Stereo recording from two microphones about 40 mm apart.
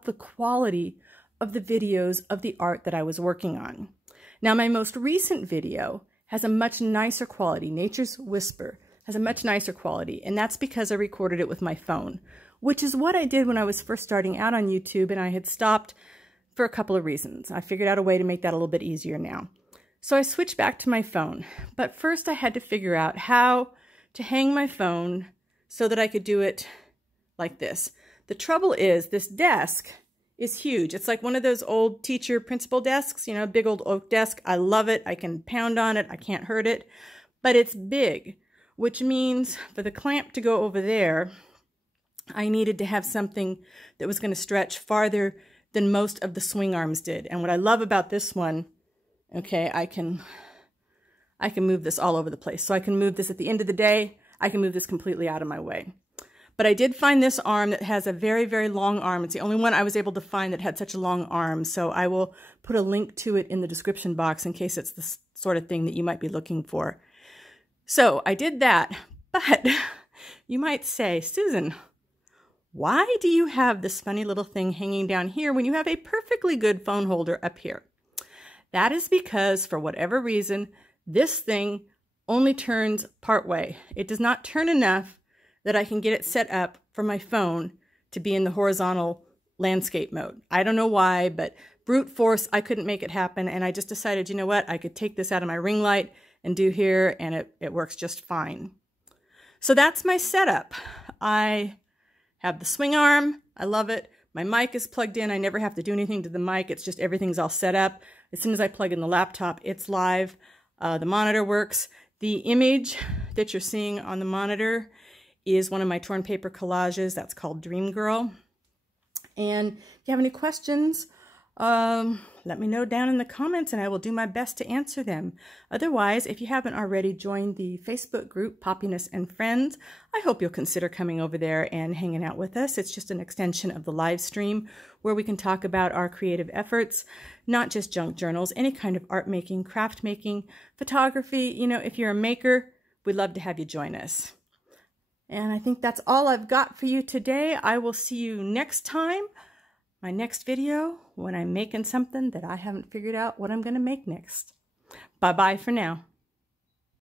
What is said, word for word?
the quality of the videos of the art that I was working on. Now, my most recent video has a much nicer quality. Nature's Whisper has a much nicer quality, and that's because I recorded it with my phone, which is what I did when I was first starting out on YouTube, and I had stopped for a couple of reasons. I figured out a way to make that a little bit easier now. So I switched back to my phone, but first I had to figure out how to hang my phone so that I could do it like this. The trouble is, this desk is huge. It's like one of those old teacher principal desks, you know, big old oak desk. I love it. I can pound on it. I can't hurt it, but it's big, which means for the clamp to go over there, I needed to have something that was going to stretch farther than most of the swing arms did. And what I love about this one, okay, I can, I can move this all over the place. So I can move this at the end of the day. I can move this completely out of my way. But I did find this arm that has a very, very long arm. It's the only one I was able to find that had such a long arm. So I will put a link to it in the description box in case it's the sort of thing that you might be looking for. So I did that, but you might say, Susan, why do you have this funny little thing hanging down here when you have a perfectly good phone holder up here? That is because, for whatever reason, this thing only turns part way. It does not turn enough that I can get it set up for my phone to be in the horizontal landscape mode. I don't know why, but brute force, I couldn't make it happen, and I just decided, you know what, I could take this out of my ring light and do here, and it, it works just fine. So that's my setup. I have the swing arm. I love it. My mic is plugged in. I never have to do anything to the mic. It's just everything's all set up. As soon as I plug in the laptop, it's live. Uh, the monitor works. The image that you're seeing on the monitor is one of my torn paper collages. That's called Dream Girl. And if you have any questions, um, let me know down in the comments and I will do my best to answer them. Otherwise, if you haven't already joined the Facebook group, Poppiness and Friends, I hope you'll consider coming over there and hanging out with us. It's just an extension of the live stream where we can talk about our creative efforts, not just junk journals, any kind of art making, craft making, photography. You know, if you're a maker, we'd love to have you join us. And I think that's all I've got for you today. I will see you next time, my next video, when I'm making something that I haven't figured out what I'm going to make next. Bye-bye for now.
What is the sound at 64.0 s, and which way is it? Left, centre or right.
Speech, centre.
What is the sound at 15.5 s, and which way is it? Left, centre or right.
Speech, right.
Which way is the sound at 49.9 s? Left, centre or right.
Right.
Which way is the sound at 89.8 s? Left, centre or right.
Centre.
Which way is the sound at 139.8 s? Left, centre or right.
Right.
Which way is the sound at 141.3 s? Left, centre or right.
Right.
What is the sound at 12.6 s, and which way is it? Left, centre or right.
Speech, right.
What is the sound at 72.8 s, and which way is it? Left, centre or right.
Speech, centre.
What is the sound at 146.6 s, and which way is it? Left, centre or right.
Speech, right.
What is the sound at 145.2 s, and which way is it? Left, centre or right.
Speech, right.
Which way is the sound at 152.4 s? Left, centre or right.
Right.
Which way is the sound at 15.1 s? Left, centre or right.
Right.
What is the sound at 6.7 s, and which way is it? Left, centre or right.
Speech, right.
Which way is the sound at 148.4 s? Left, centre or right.
Centre.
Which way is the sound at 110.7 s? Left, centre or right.
Centre.